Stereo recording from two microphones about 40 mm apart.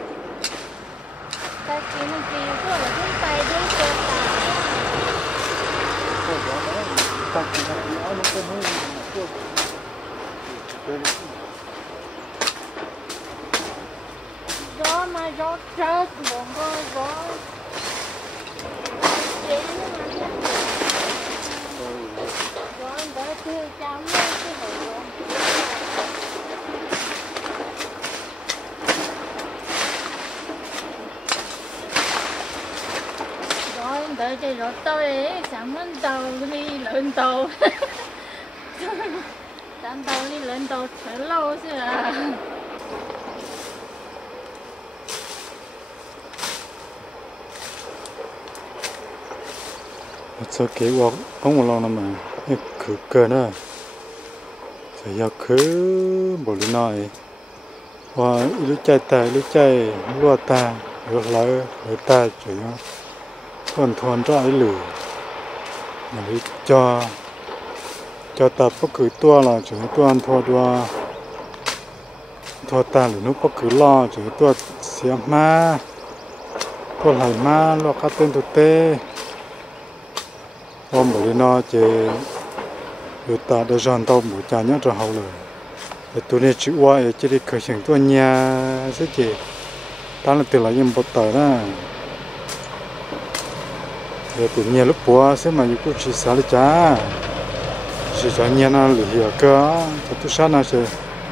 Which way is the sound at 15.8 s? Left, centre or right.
Centre.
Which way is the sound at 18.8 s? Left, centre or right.
Centre.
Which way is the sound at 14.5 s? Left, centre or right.
Centre.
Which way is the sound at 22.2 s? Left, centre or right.
Right.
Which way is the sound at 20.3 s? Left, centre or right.
Centre.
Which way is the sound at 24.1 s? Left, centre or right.
Centre.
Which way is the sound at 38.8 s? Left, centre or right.
Centre.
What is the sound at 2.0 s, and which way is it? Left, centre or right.
Speech, right.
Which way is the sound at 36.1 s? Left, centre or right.
Centre.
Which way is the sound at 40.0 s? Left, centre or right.
Centre.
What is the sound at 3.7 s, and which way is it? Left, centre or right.
Vehicle, right.